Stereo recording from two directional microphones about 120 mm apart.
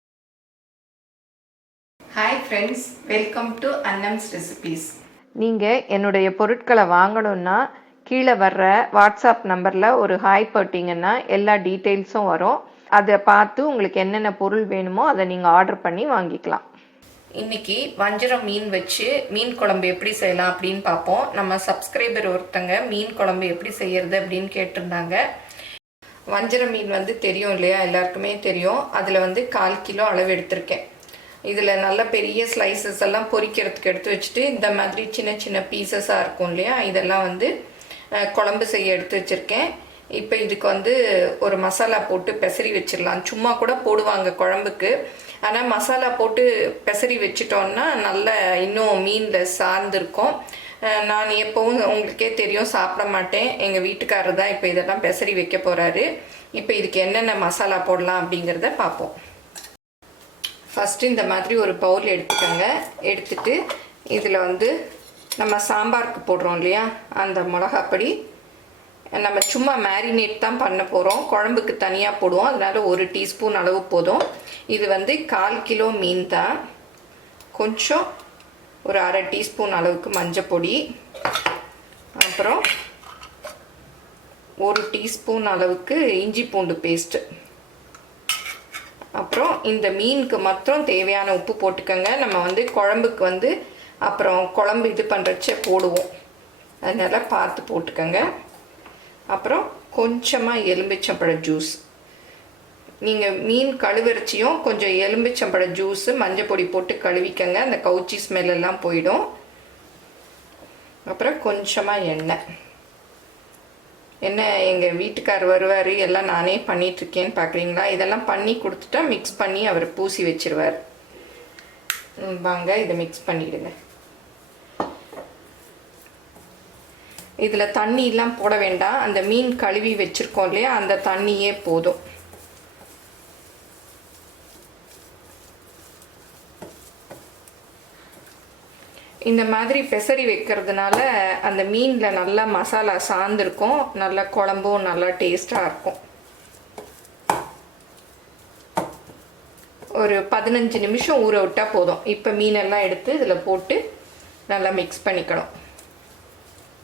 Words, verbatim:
Hi friends, welcome to Annam's recipes. நீங்கள் என்னுடைய பொருட்களை வாங்கணுன்னா கீழே வர்ற வாட்ஸ்அப் நம்பரில் ஒரு ஹாய் போட்டிங்கன்னா எல்லா டீட்டெயில்ஸும் வரும். அதை பார்த்து உங்களுக்கு என்னென்ன பொருள் வேணுமோ அதை நீங்கள் ஆர்டர் பண்ணி வாங்கிக்கலாம். இன்றைக்கி வஞ்சரம் மீன் வச்சு மீன் குழம்பு எப்படி செய்யலாம் அப்படின்னு பார்ப்போம். நம்ம சப்ஸ்கிரைபர் ஒருத்தங்க மீன் குழம்பு எப்படி செய்கிறது அப்படின்னு கேட்டிருந்தாங்க. வஞ்சரம் மீன் வந்து தெரியும் இல்லையா, எல்லாருக்குமே தெரியும். அதில் வந்து கால் கிலோ அளவு எடுத்திருக்கேன். இதில் நல்ல பெரிய ஸ்லைசஸ் எல்லாம் பொரிக்கிறதுக்கு எடுத்து வச்சுட்டு இந்த மாதிரி சின்ன சின்ன பீசஸாக இருக்கும் இல்லையா, இதெல்லாம் வந்து குழம்பு செய்ய எடுத்து வச்சுருக்கேன். இப்போ இதுக்கு வந்து ஒரு மசாலா போட்டு பெசரி வச்சிடலாம். சும்மா கூட போடுவாங்க குழம்புக்கு, ஆனால் மசாலா போட்டு பெசரி வச்சிட்டோன்னா நல்ல இன்னும் மீனில் சார்ந்திருக்கும். நான் எப்போவும் உங்களுக்கே தெரியும் சாப்பிட மாட்டேன். எங்கள் வீட்டுக்காரர் தான் இப்போ இதெல்லாம் பெசரி வைக்க போகிறாரு. இப்போ இதுக்கு என்னென்ன மசாலா போடலாம் அப்படிங்கிறத பார்ப்போம். ஃபஸ்ட்டு இந்த மாதிரி ஒரு பவுல் எடுத்துக்கோங்க. எடுத்துட்டு இதில் வந்து நம்ம சாம்பாருக்கு போடுறோம் இல்லையா, அந்த மிளகாப்பொடி நம்ம சும்மா மேரினேட் தான் பண்ண போகிறோம். குழம்புக்கு தனியாக போடுவோம், அதனால் ஒரு டீஸ்பூன் அளவு போதும். இது வந்து கால் கிலோ மீன் தான். கொஞ்சம் ஒரு அரை டீஸ்பூன் அளவுக்கு மஞ்சள் பொடி, அப்புறம் ஒரு டீஸ்பூன் அளவுக்கு இஞ்சி பூண்டு பேஸ்ட்டு, அப்புறம் இந்த மீனுக்கு மாத்திரம் தேவையான உப்பு போட்டுக்கோங்க. நம்ம வந்து குழம்புக்கு வந்து அப்புறம் குழம்பு இது பண்ணுறச்சே போடுவோம், அதனால் பார்த்து போட்டுக்கோங்க. அப்புறம் கொஞ்சமாக எலும்பிச்சம்பழ ஜூஸ். நீங்கள் மீன் கழுவிறச்சியும் கொஞ்சம் எலும்பிச்சம்பழ ஜூஸு மஞ்சள் பொடி போட்டு கழுவிக்கங்க, அந்த கவுச்சி ஸ்மெல்லாம் போயிடும். அப்புறம் கொஞ்சமாக எண்ணெய். என்ன எங்கள் வீட்டுக்கார் வருவார், எல்லாம் நானே பண்ணிகிட்ருக்கேன்னு பார்க்குறீங்களா? இதெல்லாம் பண்ணி கொடுத்துட்டா மிக்ஸ் பண்ணி அவர் பூசி வச்சிருவார். வாங்க இதை மிக்ஸ் பண்ணிவிடுங்க. இதில் தண்ணியெலாம் போட வேண்டாம், அந்த மீன் கழுவி வச்சுருக்கோம் இல்லையா, அந்த தண்ணியே போதும். இந்த மாதிரி பெசரி வைக்கிறதுனால அந்த மீனில் நல்லா மசாலா சார்ந்திருக்கும், நல்லா குழம்பும் நல்லா டேஸ்ட்டாக இருக்கும். ஒரு பதினஞ்சு நிமிஷம் ஊற விட்டால் போதும். இப்போ மீனெல்லாம் எடுத்து இதில் போட்டு நல்லா மிக்ஸ் பண்ணிக்கணும்.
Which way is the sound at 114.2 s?
30° right (ahead or behind).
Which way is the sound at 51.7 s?
25° right (ahead or behind).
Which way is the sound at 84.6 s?
30° right (ahead or behind).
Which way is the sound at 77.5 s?
30° right (ahead or behind).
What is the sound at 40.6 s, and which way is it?
Speech, 25° right (ahead or behind).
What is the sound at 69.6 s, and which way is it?
A woman's voice, 35° right (ahead or behind).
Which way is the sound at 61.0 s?
30° right (ahead or behind).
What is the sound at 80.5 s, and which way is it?
A woman's voice, 30° right (ahead or behind).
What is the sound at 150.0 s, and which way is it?
A woman's voice, 35° right (ahead or behind).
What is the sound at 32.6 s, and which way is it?
Speech, 25° right (ahead or behind).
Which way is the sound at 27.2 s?
25° right (ahead or behind).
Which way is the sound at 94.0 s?
30° right (ahead or behind).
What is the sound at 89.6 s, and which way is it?
Speech, 30° right (ahead or behind).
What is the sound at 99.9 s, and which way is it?
Speech, 30° right (ahead or behind).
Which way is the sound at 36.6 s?
20° right (ahead or behind).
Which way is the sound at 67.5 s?
30° right (ahead or behind).